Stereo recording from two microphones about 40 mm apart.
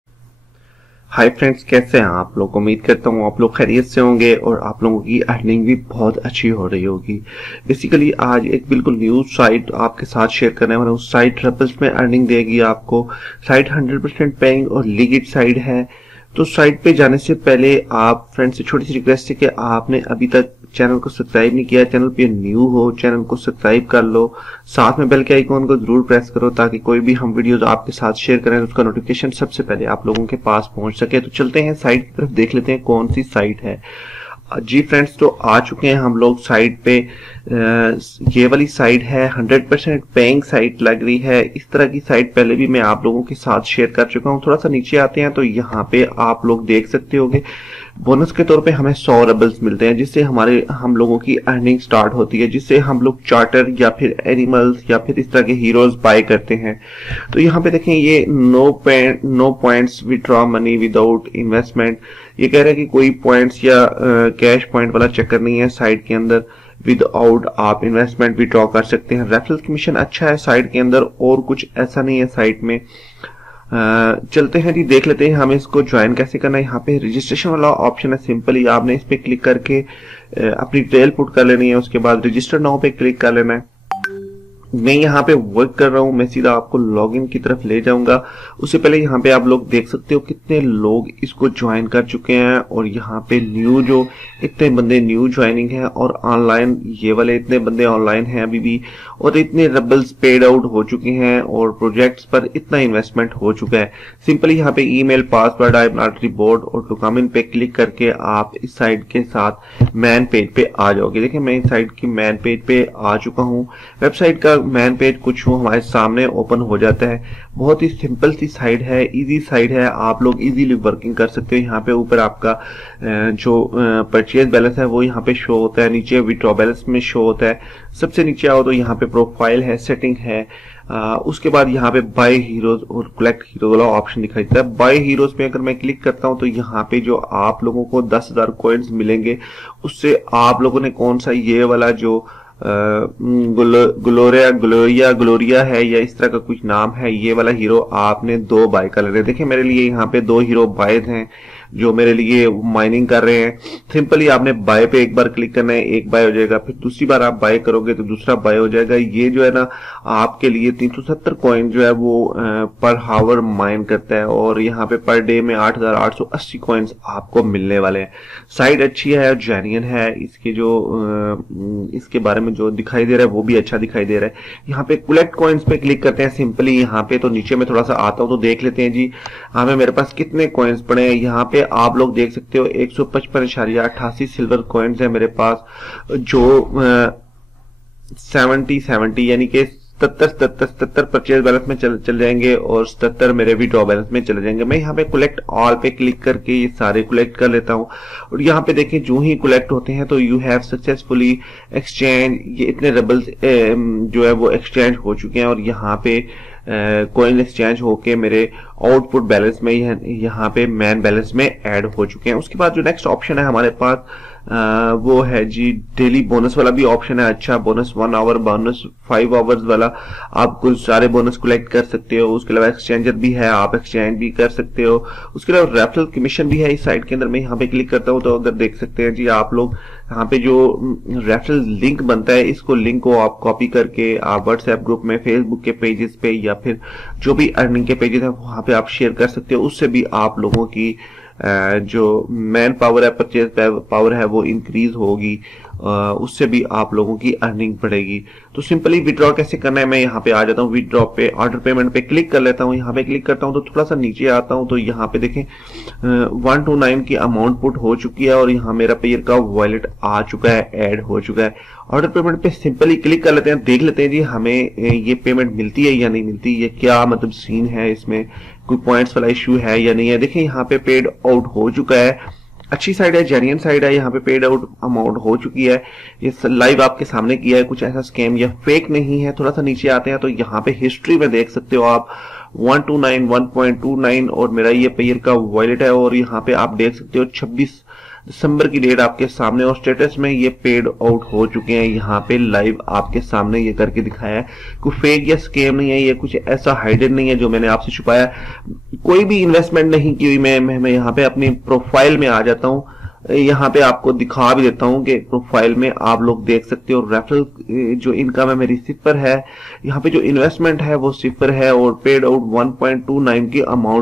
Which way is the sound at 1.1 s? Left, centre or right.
Centre.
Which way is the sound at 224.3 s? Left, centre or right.
Centre.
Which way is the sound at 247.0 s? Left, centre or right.
Centre.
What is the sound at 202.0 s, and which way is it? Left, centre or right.
A man's voice, centre.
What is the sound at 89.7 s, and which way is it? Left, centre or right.
Speech, centre.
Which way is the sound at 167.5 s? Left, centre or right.
Centre.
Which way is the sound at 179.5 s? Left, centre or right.
Centre.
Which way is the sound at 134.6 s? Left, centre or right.
Centre.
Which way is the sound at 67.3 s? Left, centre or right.
Centre.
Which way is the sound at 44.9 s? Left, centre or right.
Centre.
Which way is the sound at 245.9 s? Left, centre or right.
Centre.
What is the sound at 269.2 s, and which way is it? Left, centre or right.
A man's voice, centre.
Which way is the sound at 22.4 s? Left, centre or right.
Centre.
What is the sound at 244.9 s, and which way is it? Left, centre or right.
Speech, right.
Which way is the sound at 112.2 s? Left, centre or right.
Centre.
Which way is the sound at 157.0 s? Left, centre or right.
Centre.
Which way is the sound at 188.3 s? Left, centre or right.
Centre.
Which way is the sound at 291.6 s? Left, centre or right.
Centre.